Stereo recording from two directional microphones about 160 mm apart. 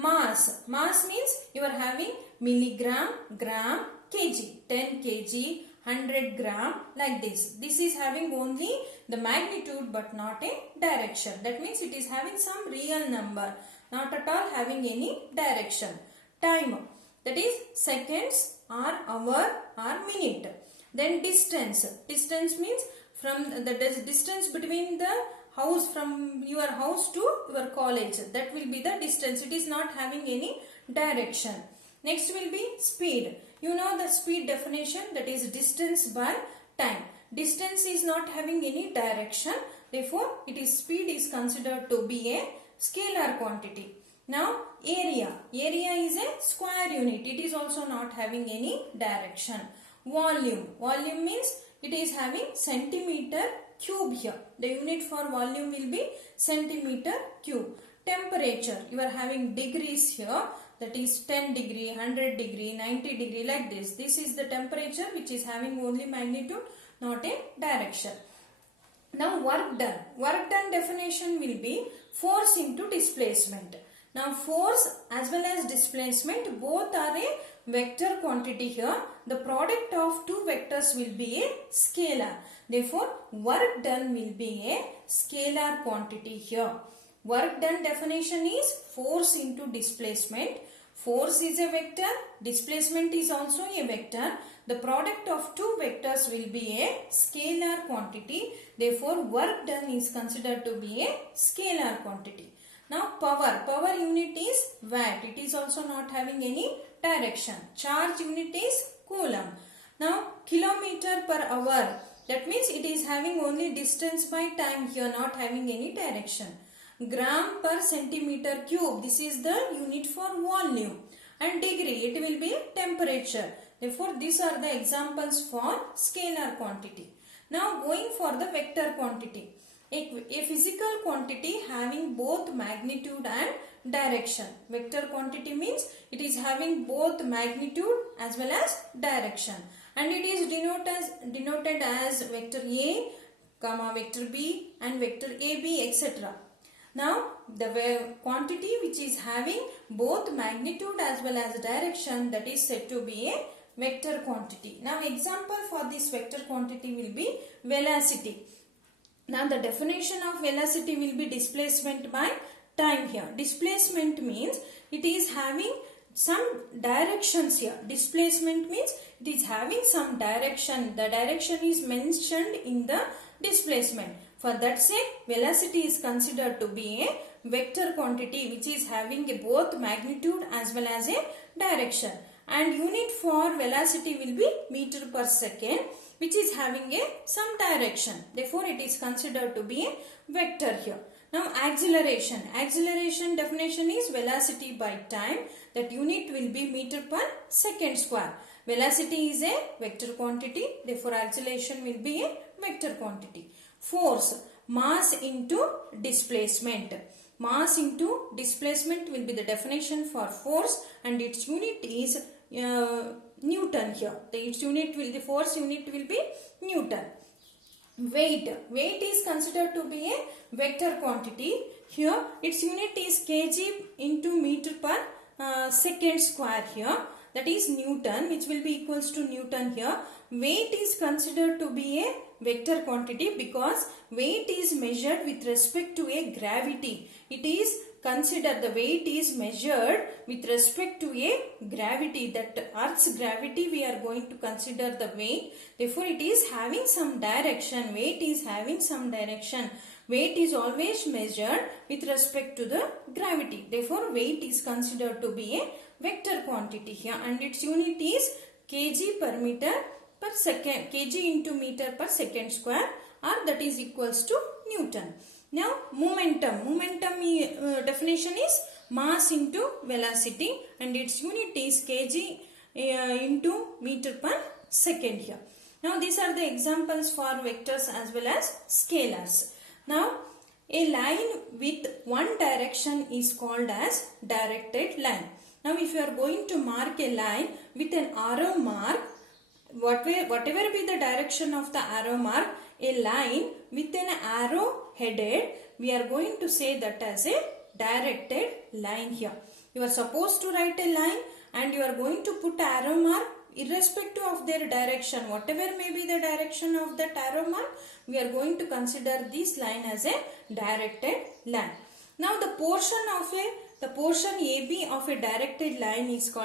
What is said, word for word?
Mass. Mass means you are having milligram, gram, kg. ten kilograms, one hundred gram, like this. This is having only the magnitude but not a direction. That means it is having some real number, not at all having any direction. Time, that is seconds or hour or minute. Then distance. Distance means from the distance between the house, from your house to your college. That will be the distance. It is not having any direction. Next will be speed. You know the speed definition, that is distance by time. Distance is not having any direction. Therefore, it is speed is considered to be a scalar quantity. Now, area. Area is a square unit. It is also not having any direction. Volume. Volume means it is having centimeter cube here. The unit for volume will be centimeter cube. Temperature. You are having degrees here. That is ten degree, one hundred degree, ninety degree, like this. This is the temperature which is having only magnitude, not a direction. Now work done. Work done definition will be force into displacement. Now force as well as displacement both are a vector quantity here. The product of two vectors will be a scalar. Therefore, work done will be a scalar quantity here. Work done definition is force into displacement. Force is a vector, displacement is also a vector. The product of two vectors will be a scalar quantity. Therefore, work done is considered to be a scalar quantity. Now, power. Power unit is watt. It is also not having any direction. Charge unit is coulomb. Now, kilometer per hour. That means it is having only distance by time here, not having any direction. Gram per centimeter cube. This is the unit for volume. And degree, it will be temperature. Therefore, these are the examples for scalar quantity. Now, going for the vector quantity. A, a physical quantity having both magnitude and direction. Vector quantity means it is having both magnitude as well as direction. And it is denoted as, denoted as vector A, comma vector B and vector A B, et cetera. Now, the quantity which is having both magnitude as well as direction, that is said to be a vector quantity. Now, example for this vector quantity will be velocity. Now the definition of velocity will be displacement by time here. Displacement means it is having some directions here. Displacement means it is having some direction. The direction is mentioned in the displacement. For that sake, velocity is considered to be a vector quantity which is having a both magnitude as well as a direction. And unit for velocity will be meter per second, which is having a some direction. Therefore, it is considered to be a vector here. Now, acceleration. Acceleration definition is velocity by time. That unit will be meter per second square. Velocity is a vector quantity. Therefore, acceleration will be a vector quantity. Force. Mass into displacement. Mass into displacement will be the definition for force, and its unit is uh, Newton here. The its unit will the force unit will be Newton. Weight. Weight is considered to be a vector quantity. Here its unit is kg into meter per uh, second square here. That is Newton, which will be equals to Newton here. Weight is considered to be a vector quantity because weight is measured with respect to a gravity. It is considered the weight is measured with respect to a gravity, that Earth's gravity we are going to consider the weight. Therefore, it is having some direction. Weight is having some direction. Weight is always measured with respect to the gravity. Therefore, weight is considered to be a vector quantity here, and its unit is kg per meter per second, kg into meter per second square, or that is equals to Newton. Now, momentum. Momentum uh, definition is mass into velocity, and its unit is kg uh, into meter per second here. Now, these are the examples for vectors as well as scalars. Now, a line with one direction is called as directed line. Now, if you are going to mark a line with an arrow mark, whatever, whatever be the direction of the arrow mark, a line with an arrow headed, we are going to say that as a directed line here. You are supposed to write a line and you are going to put arrow mark irrespective of their direction. Whatever may be the direction of that arrow mark, we are going to consider this line as a directed line. Now, the portion of a the portion A B of a directed line is called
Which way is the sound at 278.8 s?
35° right (ahead or behind).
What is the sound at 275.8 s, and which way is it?
Speech, 40° right (ahead or behind).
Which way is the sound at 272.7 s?
45° right (ahead or behind).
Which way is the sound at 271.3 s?
45° right (ahead or behind).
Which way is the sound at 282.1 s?
40° right (ahead or behind).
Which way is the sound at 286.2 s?
40° right (ahead or behind).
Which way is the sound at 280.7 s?
30° right (ahead or behind).